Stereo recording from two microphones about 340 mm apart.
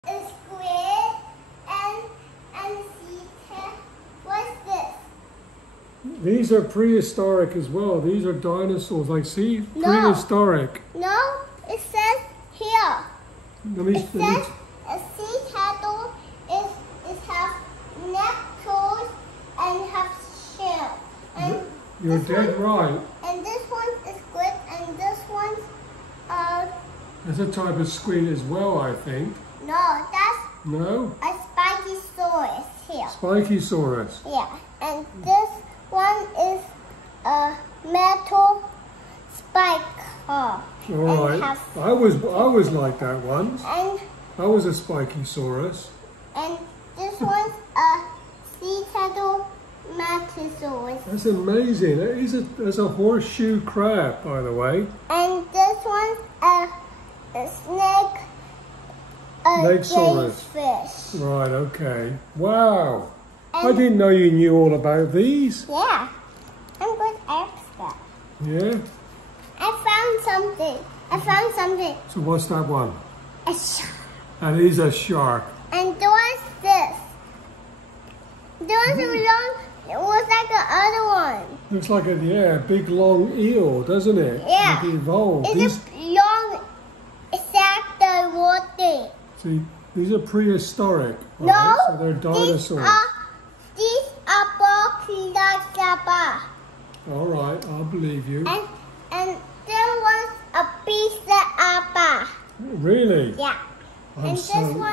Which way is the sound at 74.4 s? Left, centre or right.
Centre.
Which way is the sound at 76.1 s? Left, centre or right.
Centre.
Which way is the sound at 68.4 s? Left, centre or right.
Centre.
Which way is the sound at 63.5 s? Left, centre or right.
Centre.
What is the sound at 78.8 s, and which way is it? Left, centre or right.
Speech, right.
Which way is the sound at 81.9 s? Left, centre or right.
Centre.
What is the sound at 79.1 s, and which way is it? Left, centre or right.
A child's voice, centre.